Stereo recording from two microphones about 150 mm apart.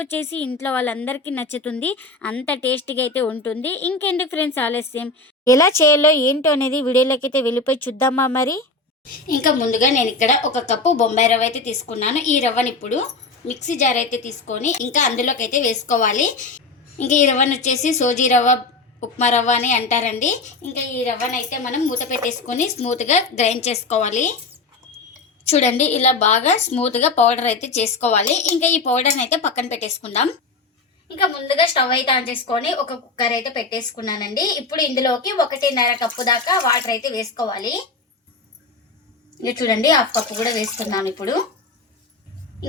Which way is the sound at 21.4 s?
55° left (ahead or behind).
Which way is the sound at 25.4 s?
45° left (ahead or behind).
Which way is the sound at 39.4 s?
25° left (ahead or behind).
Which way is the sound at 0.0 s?
15° left (ahead or behind).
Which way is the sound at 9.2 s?
65° left (ahead or behind).